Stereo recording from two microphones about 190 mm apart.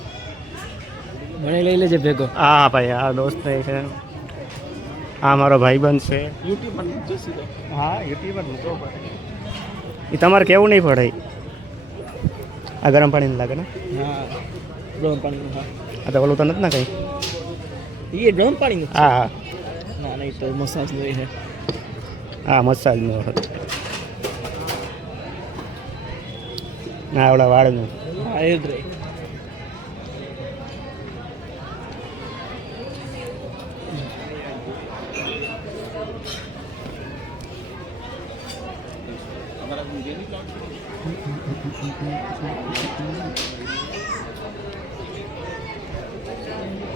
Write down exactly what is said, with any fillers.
મને લઈ લેજે ભેગો. હા ભાઈ, આ દોસ્ત છે, આ મારો ભાઈબંધ છે. યુટ્યુબ પર જોશી દો. હા, યુટ્યુબ પર મૂકો પડે. એ તમારે કેવું નહીં પડે. આ ગરમ પાણી લાગે ને? હા, ગરમ પાણી. હા, આ તો ઓલું તો નથી ને કંઈ? એ ગરમ પાણી. હા હા, ના નહીં તો મસાજ નહીં છે. હા, મસાજનો ના ઓલા વાળનું. હા, એ જ રહી.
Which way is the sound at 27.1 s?
40° right (ahead or behind).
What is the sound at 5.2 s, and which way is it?
A man's voice, centre (ahead or behind).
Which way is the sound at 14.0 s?
40° right (ahead or behind).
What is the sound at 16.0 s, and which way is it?
A man's voice, 5° right (ahead or behind).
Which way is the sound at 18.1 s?
45° right (ahead or behind).